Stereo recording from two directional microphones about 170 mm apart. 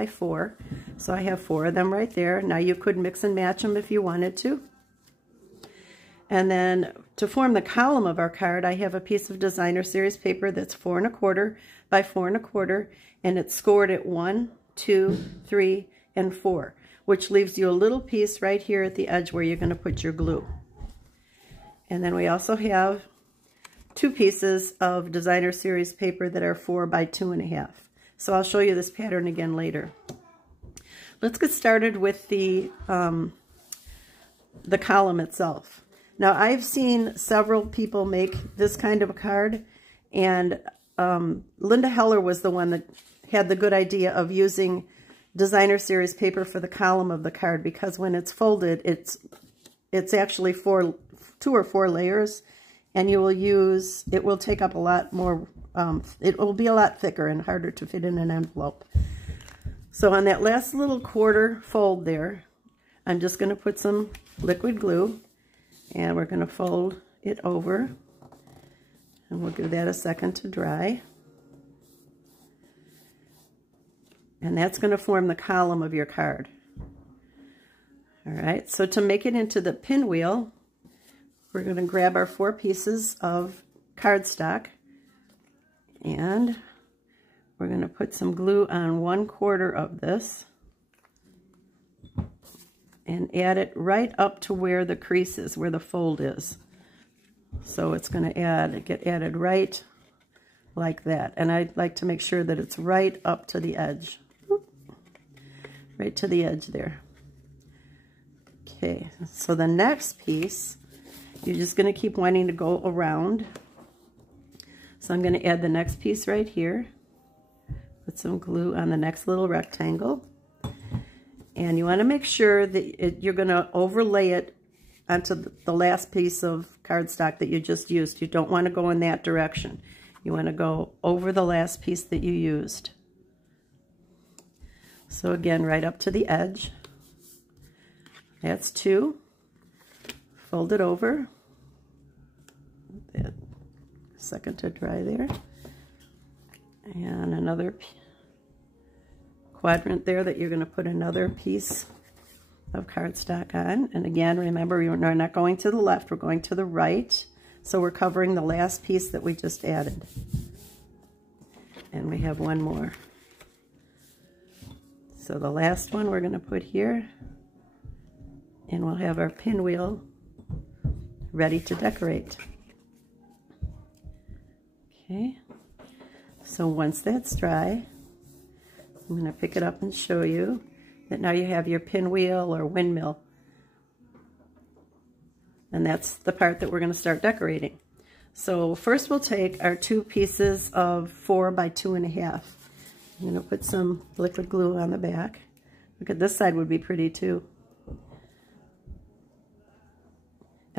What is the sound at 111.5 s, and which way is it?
Speech, 10° right (ahead or behind).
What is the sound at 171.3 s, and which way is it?
Speech, 15° right (ahead or behind).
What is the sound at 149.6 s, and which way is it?
Speech, 10° right (ahead or behind).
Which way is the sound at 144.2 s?
20° right (ahead or behind).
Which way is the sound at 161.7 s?
10° right (ahead or behind).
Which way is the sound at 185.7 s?
10° right (ahead or behind).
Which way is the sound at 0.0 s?
10° right (ahead or behind).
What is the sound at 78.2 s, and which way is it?
Speech, 15° right (ahead or behind).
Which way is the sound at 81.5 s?
10° right (ahead or behind).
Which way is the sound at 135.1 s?
5° right (ahead or behind).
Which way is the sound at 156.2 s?
15° right (ahead or behind).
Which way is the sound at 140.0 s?
10° right (ahead or behind).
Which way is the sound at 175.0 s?
5° right (ahead or behind).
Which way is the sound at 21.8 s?
10° right (ahead or behind).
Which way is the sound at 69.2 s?
15° right (ahead or behind).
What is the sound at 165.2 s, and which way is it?
Speech, 15° right (ahead or behind).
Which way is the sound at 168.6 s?
10° right (ahead or behind).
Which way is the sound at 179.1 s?
15° right (ahead or behind).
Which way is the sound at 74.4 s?
15° right (ahead or behind).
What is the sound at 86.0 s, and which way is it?
Speech, 15° right (ahead or behind).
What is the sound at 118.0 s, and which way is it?
Speech, 5° right (ahead or behind).